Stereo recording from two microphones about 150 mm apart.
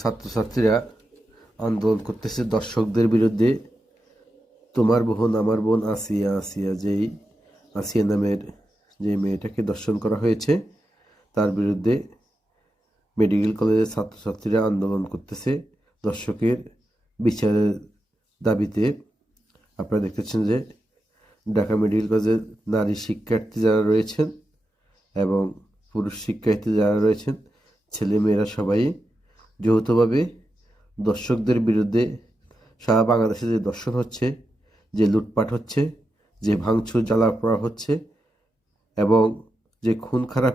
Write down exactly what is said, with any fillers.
ছাত্রছাত্রীরা আন্দোলন করতেছে দর্শকদের বিরুদ্ধে। তোমার বোন আমার বোন আসিয়া আসিয়া যেই আসিয়া নামের যে মেয়েটাকে ধর্ষণ করা হয়েছে তার বিরুদ্ধে মেডিকেল কলেজের ছাত্রছাত্রীরা আন্দোলন করতেছে দর্শকের বিচারের দাবিতে। আপনারা দেখতেছেন যে ঢাকা মেডিকেল কলেজের নারী শিক্ষার্থী যারা রয়েছেন এবং পুরুষ শিক্ষার্থী যারা রয়েছেন ছেলেমেয়েরা সবাই যৌথভাবে দর্শকদের বিরুদ্ধে সারা বাংলাদেশে যে দর্শন হচ্ছে, যে লুটপাট হচ্ছে, যে ভাঙচুর জ্বালা পোড়া হচ্ছে এবং যে খুন খারাপ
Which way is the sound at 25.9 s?
5° left (ahead or behind).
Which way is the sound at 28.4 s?
5° left (ahead or behind).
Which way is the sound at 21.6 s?
20° left (ahead or behind).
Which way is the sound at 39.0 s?
5° left (ahead or behind).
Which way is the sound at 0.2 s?
Centre (ahead or behind).